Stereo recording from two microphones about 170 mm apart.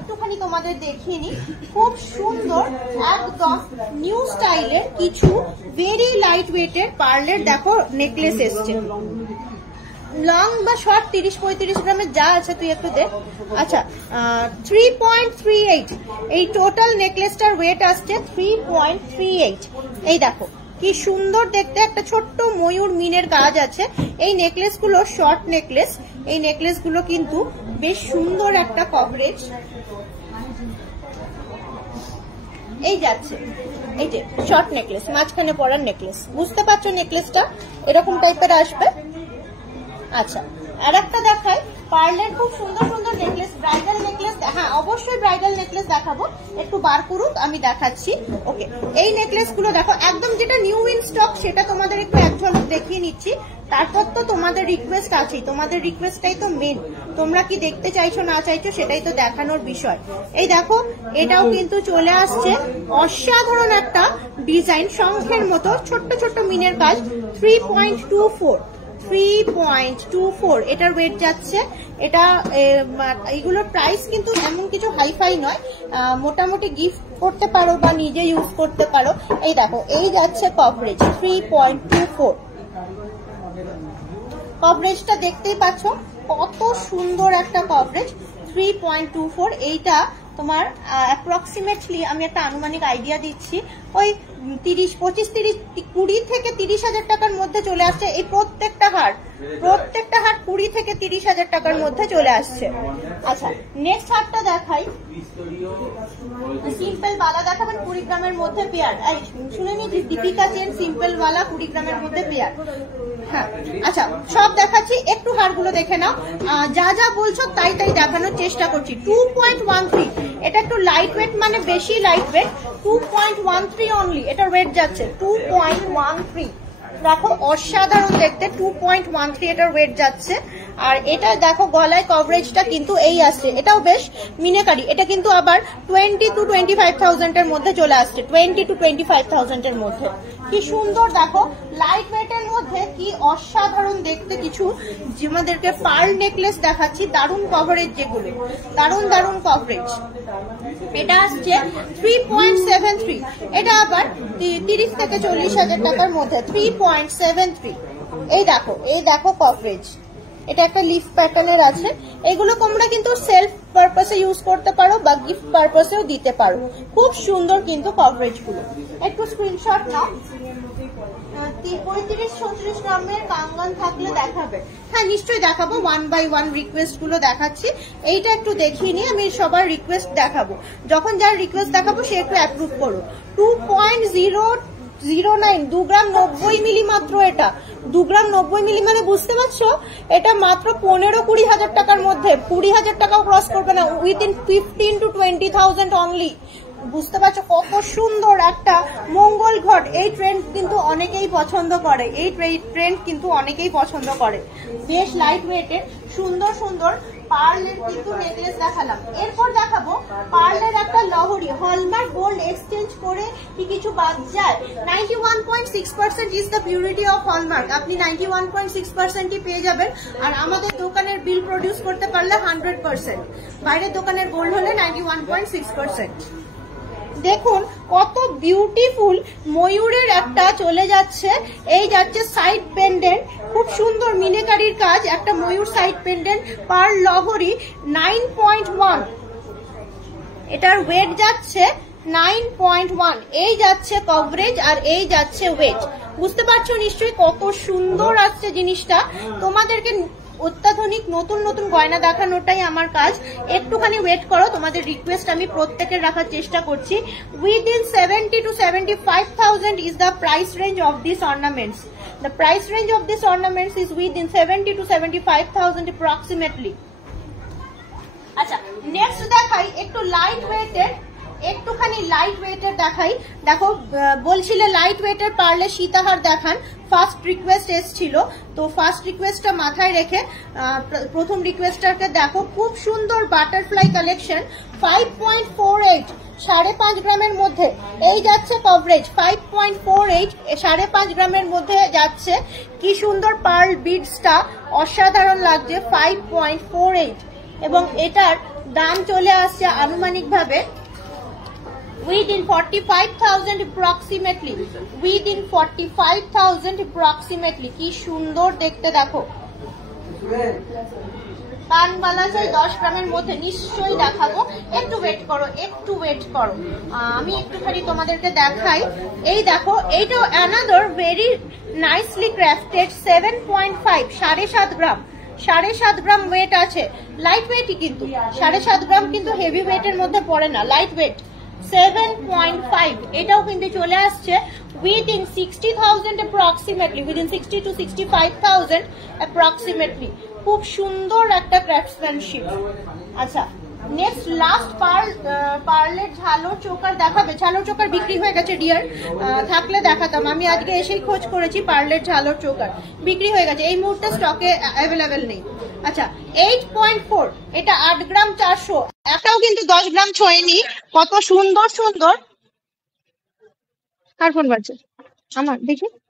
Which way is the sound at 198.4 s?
15° right (ahead or behind).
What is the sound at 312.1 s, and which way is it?
A woman's voice, centre (ahead or behind).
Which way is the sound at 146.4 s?
20° right (ahead or behind).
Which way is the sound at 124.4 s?
Centre (ahead or behind).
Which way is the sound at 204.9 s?
25° right (ahead or behind).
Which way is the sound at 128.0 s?
Centre (ahead or behind).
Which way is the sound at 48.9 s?
45° right (ahead or behind).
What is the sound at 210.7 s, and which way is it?
A woman's voice, 20° right (ahead or behind).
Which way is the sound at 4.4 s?
35° right (ahead or behind).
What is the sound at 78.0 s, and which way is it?
A woman's voice, 40° right (ahead or behind).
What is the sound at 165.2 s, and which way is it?
A woman's voice, 30° right (ahead or behind).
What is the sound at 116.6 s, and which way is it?
A woman's voice, 20° right (ahead or behind).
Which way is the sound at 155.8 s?
20° right (ahead or behind).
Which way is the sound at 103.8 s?
40° right (ahead or behind).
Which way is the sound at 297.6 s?
20° right (ahead or behind).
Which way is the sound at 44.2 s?
40° right (ahead or behind).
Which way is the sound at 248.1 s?
20° right (ahead or behind).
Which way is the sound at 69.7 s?
45° right (ahead or behind).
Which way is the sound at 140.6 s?
20° right (ahead or behind).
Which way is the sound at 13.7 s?
60° right (ahead or behind).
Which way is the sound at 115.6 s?
Centre (ahead or behind).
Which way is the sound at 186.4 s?
35° right (ahead or behind).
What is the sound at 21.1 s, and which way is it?
A woman's voice, 40° right (ahead or behind).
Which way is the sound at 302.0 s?
20° right (ahead or behind).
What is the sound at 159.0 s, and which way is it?
A woman's voice, 20° right (ahead or behind).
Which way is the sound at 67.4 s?
50° right (ahead or behind).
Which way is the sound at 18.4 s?
45° right (ahead or behind).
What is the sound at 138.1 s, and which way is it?
A woman's voice, 35° right (ahead or behind).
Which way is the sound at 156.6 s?
35° right (ahead or behind).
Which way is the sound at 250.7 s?
Centre (ahead or behind).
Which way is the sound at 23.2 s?
45° right (ahead or behind).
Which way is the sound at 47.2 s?
20° right (ahead or behind).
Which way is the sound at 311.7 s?
20° right (ahead or behind).